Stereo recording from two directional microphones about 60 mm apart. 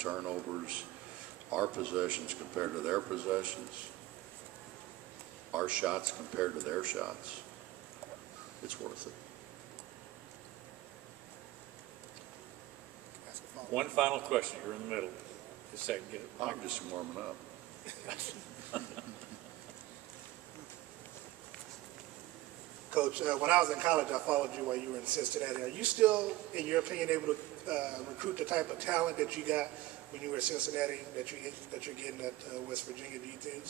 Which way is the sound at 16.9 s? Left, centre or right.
Right.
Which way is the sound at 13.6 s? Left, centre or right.
Right.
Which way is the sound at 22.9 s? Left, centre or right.
Right.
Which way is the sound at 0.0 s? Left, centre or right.
Centre.